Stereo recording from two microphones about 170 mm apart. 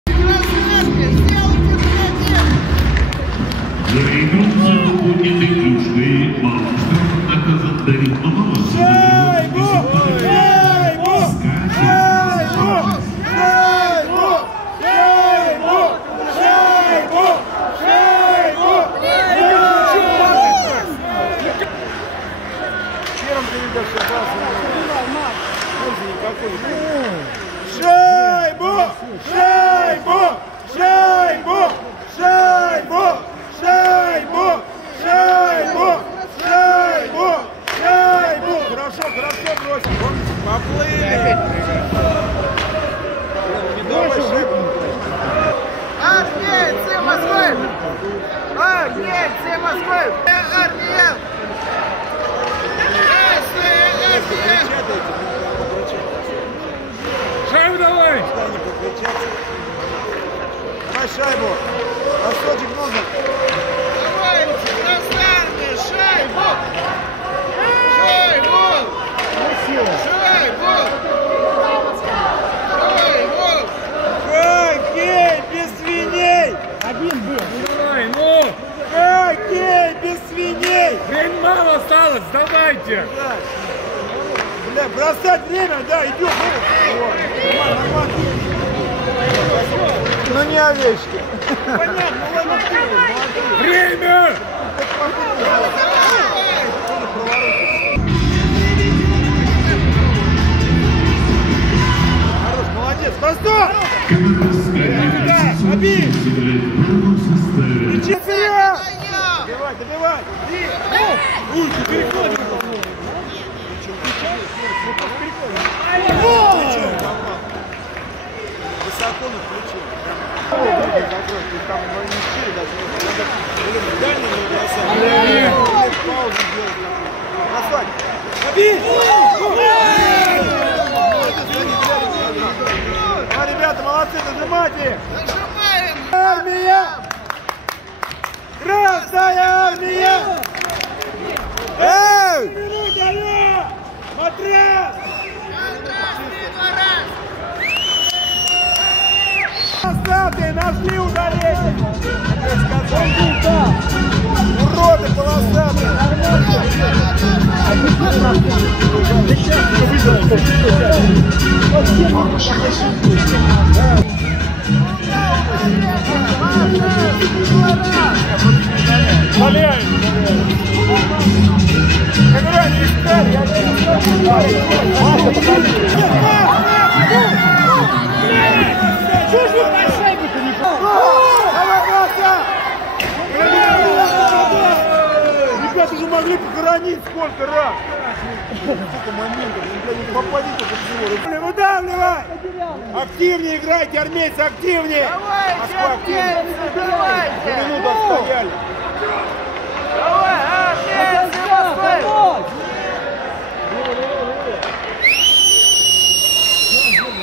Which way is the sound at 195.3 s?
15° left (ahead or behind).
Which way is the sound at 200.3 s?
10° left (ahead or behind).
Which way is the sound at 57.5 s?
90° left.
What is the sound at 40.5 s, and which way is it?
Vehicle, 40° left (ahead or behind).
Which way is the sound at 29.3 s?
35° left (ahead or behind).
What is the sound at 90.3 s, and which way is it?
Speech, 25° left (ahead or behind).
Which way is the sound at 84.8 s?
30° left (ahead or behind).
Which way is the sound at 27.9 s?
30° left (ahead or behind).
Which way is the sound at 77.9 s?
90° left.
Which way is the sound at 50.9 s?
20° left (ahead or behind).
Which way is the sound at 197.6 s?
15° right (ahead or behind).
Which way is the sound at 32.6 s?
40° left (ahead or behind).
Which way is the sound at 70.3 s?
55° left (ahead or behind).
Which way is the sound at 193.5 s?
25° right (ahead or behind).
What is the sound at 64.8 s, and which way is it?
Music, 55° left (ahead or behind).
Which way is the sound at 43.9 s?
30° left (ahead or behind).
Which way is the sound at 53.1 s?
55° left (ahead or behind).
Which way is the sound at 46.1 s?
20° left (ahead or behind).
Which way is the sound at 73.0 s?
55° left (ahead or behind).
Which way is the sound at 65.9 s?
50° left (ahead or behind).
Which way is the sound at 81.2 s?
90° left.